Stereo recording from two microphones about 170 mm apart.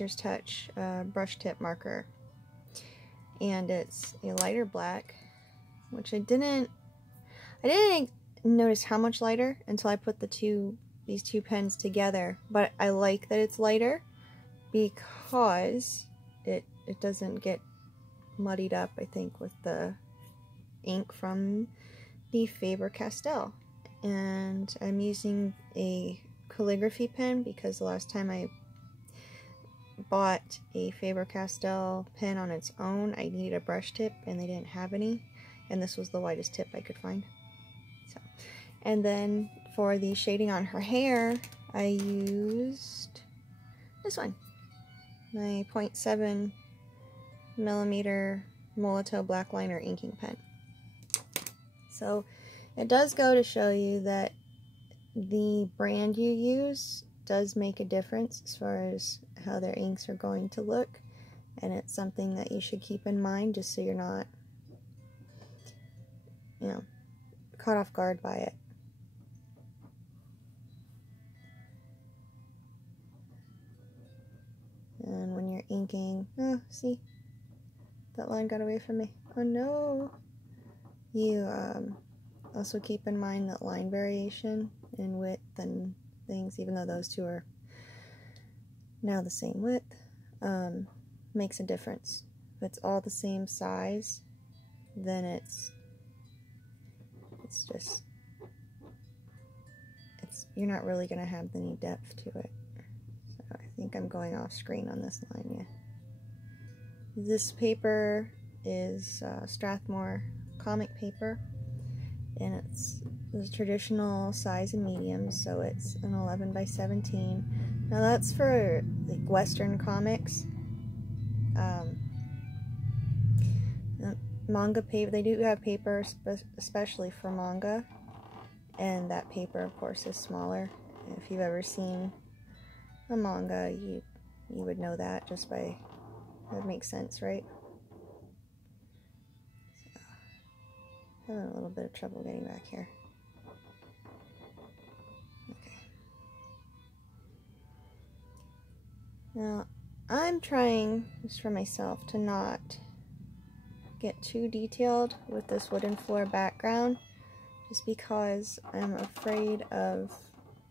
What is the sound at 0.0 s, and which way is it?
A woman's voice, 5° left (ahead or behind).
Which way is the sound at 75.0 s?
20° left (ahead or behind).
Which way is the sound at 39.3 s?
15° left (ahead or behind).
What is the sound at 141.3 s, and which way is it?
Speech, 15° left (ahead or behind).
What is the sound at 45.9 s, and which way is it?
Speech, 5° left (ahead or behind).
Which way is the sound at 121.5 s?
10° left (ahead or behind).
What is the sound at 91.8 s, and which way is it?
Speech, 15° left (ahead or behind).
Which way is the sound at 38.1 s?
5° left (ahead or behind).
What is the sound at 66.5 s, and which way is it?
Speech, 15° left (ahead or behind).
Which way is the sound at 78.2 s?
20° left (ahead or behind).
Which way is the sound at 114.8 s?
15° left (ahead or behind).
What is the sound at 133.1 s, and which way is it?
Speech, 10° left (ahead or behind).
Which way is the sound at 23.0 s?
Centre (ahead or behind).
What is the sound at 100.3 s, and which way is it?
Speech, 10° left (ahead or behind).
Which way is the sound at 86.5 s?
15° left (ahead or behind).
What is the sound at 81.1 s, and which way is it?
Speech, 20° left (ahead or behind).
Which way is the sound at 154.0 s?
10° left (ahead or behind).